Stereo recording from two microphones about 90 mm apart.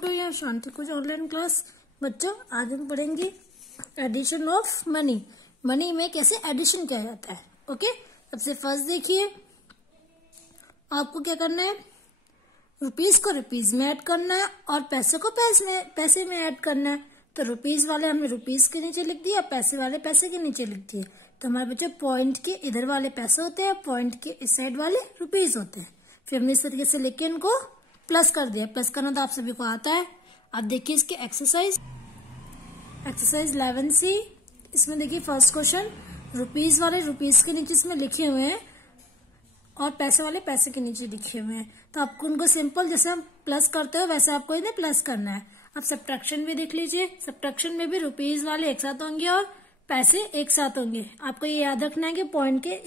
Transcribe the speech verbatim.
तो यहाँ शांति कुछ ऑनलाइन क्लास। बच्चों आज हम पढ़ेंगे एडिशन ऑफ मनी। मनी में कैसे एडिशन किया जाता है। ओके, सबसे फर्स्ट देखिए, आपको क्या करना है, रुपीज को रुपीज में ऐड करना है और पैसे को पैसे में पैसे में ऐड करना है। तो रुपीज वाले हमने रुपीज के नीचे लिख दिया, पैसे वाले पैसे के नीचे लिख दिए। तो हमारे बच्चे पॉइंट के इधर वाले पैसे होते हैं, पॉइंट के इस साइड वाले रुपीज होते हैं। फिर हमने इस तरीके से लेके इनको प्लस कर दिया। प्लस करना तो आप सभी को आता है। अब देखिए इसके एक्सरसाइज एक्सरसाइज इलेवन सी। इसमें देखिए फर्स्ट क्वेश्चन, रुपीज वाले रुपीज के नीचे इसमें लिखे हुए हैं और पैसे वाले पैसे के नीचे लिखे हुए हैं। तो आपको उनको सिंपल जैसे हम प्लस करते हो वैसे आपको इन्हें प्लस करना है। अब सब्ट्रैक्शन भी देख लीजिए, सब्ट्रैक्शन में भी रुपीज वाले एक साथ होंगे और पैसे एक साथ होंगे। आपको ये याद रखना है कि पॉइंट के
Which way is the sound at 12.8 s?
35° left (ahead or behind).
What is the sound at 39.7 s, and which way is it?
A woman's voice, 35° left (ahead or behind).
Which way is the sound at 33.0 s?
25° left (ahead or behind).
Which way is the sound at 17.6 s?
25° left (ahead or behind).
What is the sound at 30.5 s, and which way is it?
A woman's voice, 60° left (ahead or behind).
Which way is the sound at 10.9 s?
35° left (ahead or behind).